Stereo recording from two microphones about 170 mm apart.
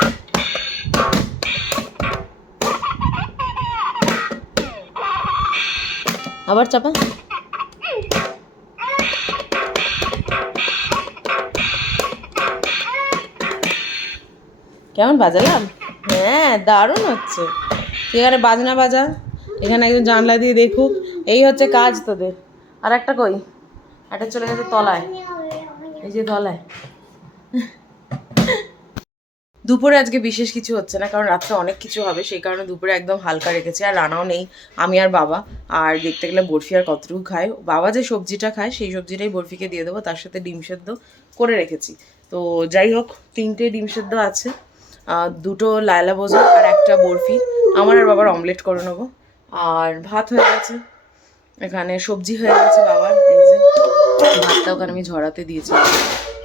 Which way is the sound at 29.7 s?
Centre (ahead or behind).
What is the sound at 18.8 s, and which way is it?
Speech, 35° left (ahead or behind).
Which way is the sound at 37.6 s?
Centre (ahead or behind).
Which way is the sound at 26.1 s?
5° right (ahead or behind).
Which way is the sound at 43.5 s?
10° right (ahead or behind).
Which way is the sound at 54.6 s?
5° left (ahead or behind).